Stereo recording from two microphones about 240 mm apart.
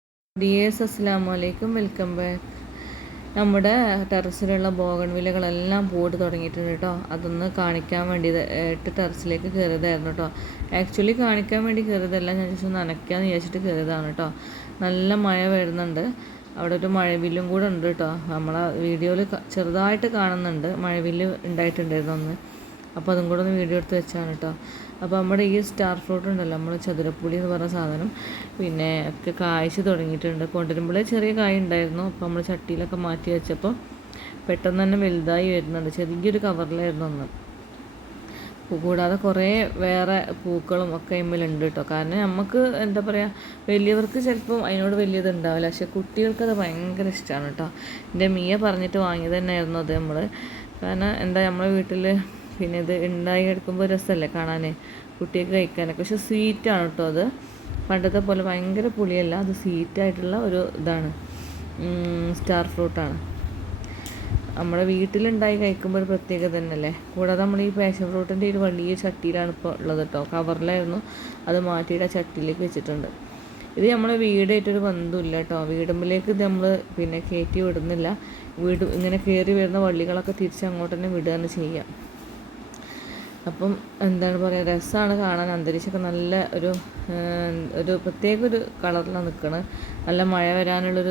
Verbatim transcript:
Dears അസ്സലാമു അലൈക്കും, welcome back. നമ്മുടെ ടെറസിലുള്ള ബോഗൺവില്ലകളെല്ലാം പൂവിട്ട് തുടങ്ങിയിട്ടുണ്ട് കേട്ടോ. അതൊന്ന് കാണിക്കാൻ വേണ്ടി എട്ട് ടെറസിലേക്ക് കയറിയതായിരുന്നു കേട്ടോ. ആക്ച്വലി കാണിക്കാൻ വേണ്ടി കയറിയതല്ല, ഞാൻ ജസ്റ്റ് നനയ്ക്കാന്ന് വിചാരിച്ചിട്ട് കയറിയതാണ് കേട്ടോ. നല്ല മഴ വരുന്നുണ്ട്, അവിടെ ഒരു മഴവില്ലും കൂടെ ഉണ്ട് കേട്ടോ. നമ്മളെ വീഡിയോയിൽ ചെറുതായിട്ട് കാണുന്നുണ്ട്, മഴവില്ല് ഉണ്ടായിട്ടുണ്ടായിരുന്നു ഒന്ന്. അപ്പോൾ അതും കൂടെ ഒന്ന് വീഡിയോ എടുത്ത് വെച്ചാണ് കേട്ടോ. അപ്പോൾ നമ്മുടെ ഈ സ്റ്റാർ ഫ്രൂട്ട് ഉണ്ടല്ലോ, നമ്മൾ ചതുരപ്പുളി എന്ന് പറഞ്ഞ സാധനം, പിന്നെ ഒക്കെ കായ്ച്ച് തുടങ്ങിയിട്ടുണ്ട്. കൊണ്ടുവരുമ്പോഴേ ചെറിയ കായ ഉണ്ടായിരുന്നു. അപ്പോൾ നമ്മൾ ചട്ടിയിലൊക്കെ മാറ്റി വെച്ചപ്പോൾ പെട്ടെന്ന് തന്നെ വലുതായി വരുന്നുണ്ട്. ചെറിയൊരു കവറിലായിരുന്നു ഒന്ന്. കൂടാതെ കുറേ വേറെ പൂക്കളും ഒക്കെ ഇമ്മലുണ്ട് കേട്ടോ. കാരണം നമുക്ക് എന്താ പറയുക, വലിയവർക്ക് ചിലപ്പം അതിനോട് വലിയത് ഉണ്ടാവില്ല, പക്ഷേ കുട്ടികൾക്കത് ഭയങ്കര ഇഷ്ടമാണ് കേട്ടോ. എൻ്റെ മിയ പറഞ്ഞിട്ട് വാങ്ങിയത് തന്നെയായിരുന്നു അത് നമ്മൾ. കാരണം എന്താ, നമ്മളെ വീട്ടിൽ പിന്നെ ഇത് ഉണ്ടായി എടുക്കുമ്പോൾ രസമല്ലേ കാണാൻ, കുട്ടികൾക്ക് കഴിക്കാനൊക്കെ. പക്ഷെ സ്വീറ്റാണ് കേട്ടോ അത്. പണ്ടത്തെ പോലെ ഭയങ്കര പുളിയല്ല, അത് സ്വീറ്റായിട്ടുള്ള ഒരു ഇതാണ്, സ്റ്റാർ ഫ്രൂട്ടാണ്. നമ്മുടെ വീട്ടിലുണ്ടായി കഴിക്കുമ്പോൾ ഒരു പ്രത്യേകത തന്നെയല്ലേ. കൂടാതെ നമ്മൾ ഈ പാഷൻ ഫ്രൂട്ടിൻ്റെ ഒരു വലിയ ചട്ടിയിലാണ് ഇപ്പോൾ ഉള്ളത് കേട്ടോ. കവറിലായിരുന്നു, അത് മാറ്റിയിട്ട് ആ ചട്ടിയിലേക്ക് വെച്ചിട്ടുണ്ട്. ഇത് നമ്മളെ വീടായിട്ടൊരു ബന്ധമില്ല കേട്ടോ. വീടുമ്പിലേക്ക് ഇത് നമ്മൾ പിന്നെ കയറ്റി വിടുന്നില്ല. വീട് ഇങ്ങനെ കയറി വരുന്ന വള്ളികളൊക്കെ തിരിച്ച് അങ്ങോട്ട് തന്നെ വിടുകയാണ് ചെയ്യുക. അപ്പം എന്താണ് പറയുക, രസമാണ് കാണാൻ. അന്തരീക്ഷമൊക്കെ നല്ല ഒരു ഒരു പ്രത്യേക ഒരു കളറിലാണ് നിൽക്കുന്നത്. നല്ല മഴ വരാനുള്ളൊരു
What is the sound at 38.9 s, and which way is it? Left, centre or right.
A woman's voice, centre.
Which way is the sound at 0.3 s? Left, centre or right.
Centre.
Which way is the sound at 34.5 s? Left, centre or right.
Centre.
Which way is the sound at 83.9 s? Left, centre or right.
Centre.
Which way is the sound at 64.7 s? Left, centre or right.
Centre.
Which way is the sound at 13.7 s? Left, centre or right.
Centre.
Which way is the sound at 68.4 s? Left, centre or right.
Centre.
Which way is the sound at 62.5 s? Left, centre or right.
Centre.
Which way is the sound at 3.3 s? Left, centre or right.
Centre.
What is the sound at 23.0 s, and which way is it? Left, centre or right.
A woman's voice, centre.